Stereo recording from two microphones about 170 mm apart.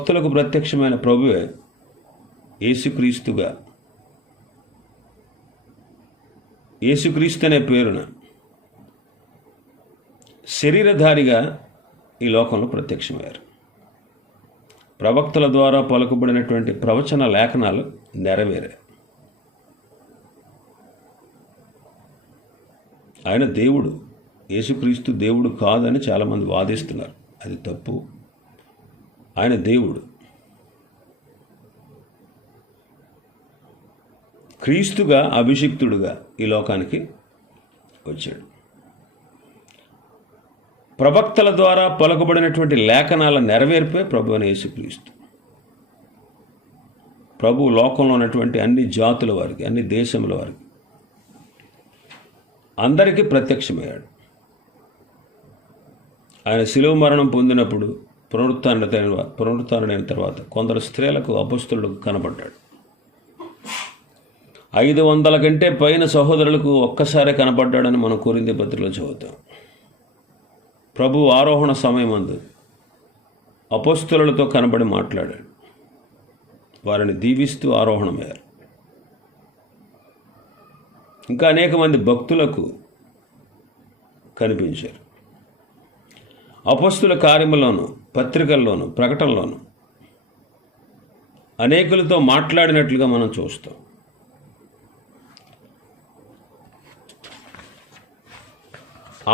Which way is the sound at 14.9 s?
40° left (ahead or behind).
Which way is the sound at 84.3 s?
40° left (ahead or behind).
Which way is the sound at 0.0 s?
35° left (ahead or behind).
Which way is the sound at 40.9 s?
40° left (ahead or behind).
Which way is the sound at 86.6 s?
45° left (ahead or behind).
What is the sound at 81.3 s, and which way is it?
Speech, 40° left (ahead or behind).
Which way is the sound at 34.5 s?
45° left (ahead or behind).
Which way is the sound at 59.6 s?
40° left (ahead or behind).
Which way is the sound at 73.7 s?
40° left (ahead or behind).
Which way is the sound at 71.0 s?
40° left (ahead or behind).